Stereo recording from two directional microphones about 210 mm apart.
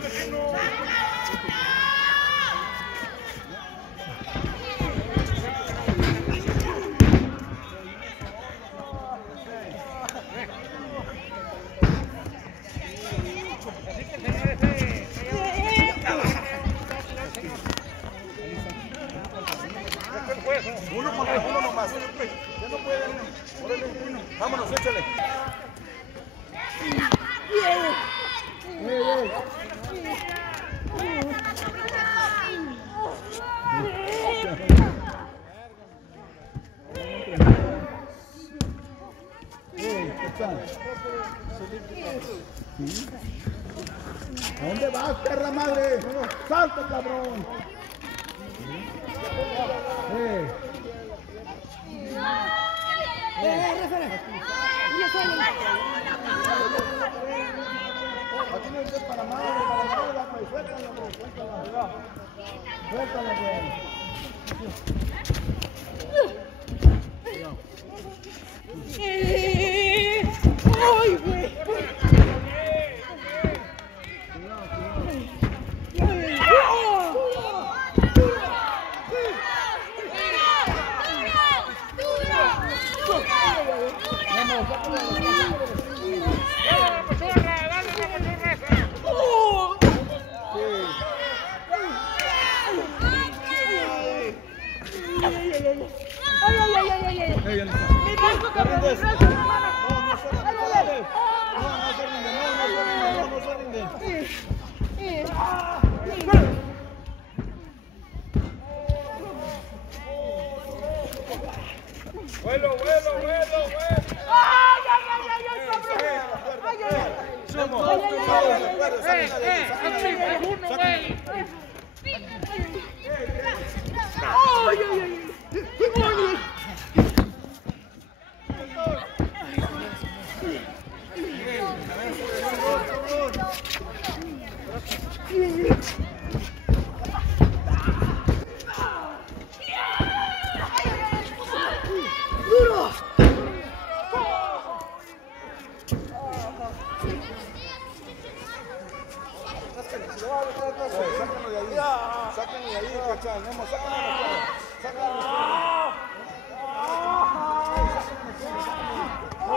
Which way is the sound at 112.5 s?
25° left (ahead or behind).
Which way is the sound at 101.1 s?
25° left (ahead or behind).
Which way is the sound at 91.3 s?
60° left (ahead or behind).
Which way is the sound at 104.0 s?
Centre (ahead or behind).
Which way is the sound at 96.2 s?
30° left (ahead or behind).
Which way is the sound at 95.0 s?
45° left (ahead or behind).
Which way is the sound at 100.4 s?
Centre (ahead or behind).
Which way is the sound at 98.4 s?
5° right (ahead or behind).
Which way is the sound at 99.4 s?
20° left (ahead or behind).